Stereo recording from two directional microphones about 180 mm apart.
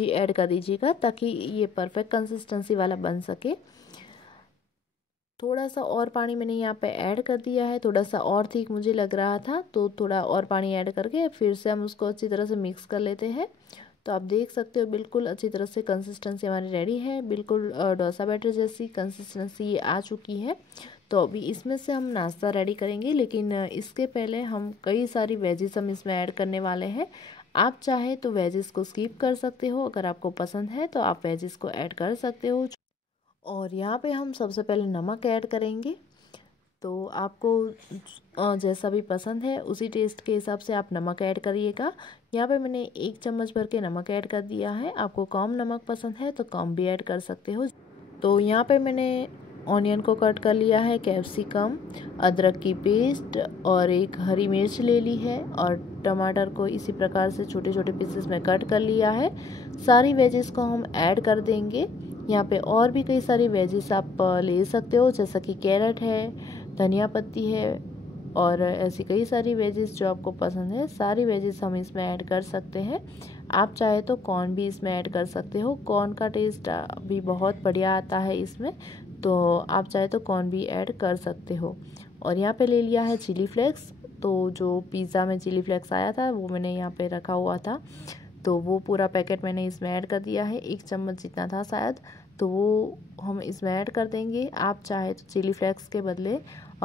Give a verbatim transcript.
Add कर दीजिएगा ताकि ये परफेक्ट कंसिस्टेंसी वाला बन सके। थोड़ा सा और पानी मैंने यहाँ पे ऐड कर दिया है, थोड़ा सा और थिक मुझे लग रहा था तो थोड़ा और पानी ऐड करके फिर से हम उसको अच्छी तरह से मिक्स कर लेते हैं। तो आप देख सकते हो बिल्कुल अच्छी तरह से कंसिस्टेंसी हमारी रेडी है, बिल्कुल डोसा बैटर जैसी कंसिस्टेंसी ये आ चुकी है। तो अभी इसमें से हम नाश्ता रेडी करेंगे, लेकिन इसके पहले हम कई सारी वेजेस हम इसमें ऐड करने वाले हैं। आप चाहे तो वेजेस को स्किप कर सकते हो, अगर आपको पसंद है तो आप वेजेस को ऐड कर सकते हो। और यहाँ पे हम सबसे पहले नमक ऐड करेंगे, तो आपको जैसा भी पसंद है उसी टेस्ट के हिसाब से आप नमक ऐड करिएगा। यहाँ पे मैंने एक चम्मच भर के नमक ऐड कर दिया है, आपको कम नमक पसंद है तो कम भी ऐड कर सकते हो। तो यहाँ पे मैंने ऑनियन को कट कर लिया है, कैप्सिकम, अदरक की पेस्ट और एक हरी मिर्च ले ली है और टमाटर को इसी प्रकार से छोटे छोटे पीसेस में कट कर लिया है। सारी वेजेस को हम ऐड कर देंगे। यहाँ पे और भी कई सारी वेजेस आप ले सकते हो, जैसा कि कैरेट है, धनिया पत्ती है और ऐसी कई सारी वेजेस जो आपको पसंद है, सारी वेजेस हम इसमें ऐड कर सकते हैं। आप चाहे तो कॉर्न भी इसमें ऐड कर सकते हो, कॉर्न का टेस्ट भी बहुत बढ़िया आता है इसमें, तो आप चाहे तो कॉर्न भी ऐड कर सकते हो। और यहाँ पे ले लिया है चिली फ्लेक्स, तो जो पिज़्ज़ा में चिली फ्लेक्स आया था वो मैंने यहाँ पे रखा हुआ था, तो वो पूरा पैकेट मैंने इसमें ऐड कर दिया है, एक चम्मच जितना था शायद, तो वो हम इसमें ऐड कर देंगे। आप चाहे तो चिली फ्लेक्स के बदले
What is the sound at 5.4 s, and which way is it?
Speech, 25° left (ahead or behind).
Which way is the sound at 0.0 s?
30° left (ahead or behind).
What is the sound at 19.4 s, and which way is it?
Speech, 25° left (ahead or behind).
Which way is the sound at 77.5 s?
25° left (ahead or behind).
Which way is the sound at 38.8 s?
25° left (ahead or behind).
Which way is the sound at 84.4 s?
25° left (ahead or behind).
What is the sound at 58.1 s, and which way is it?
A woman's voice, 20° left (ahead or behind).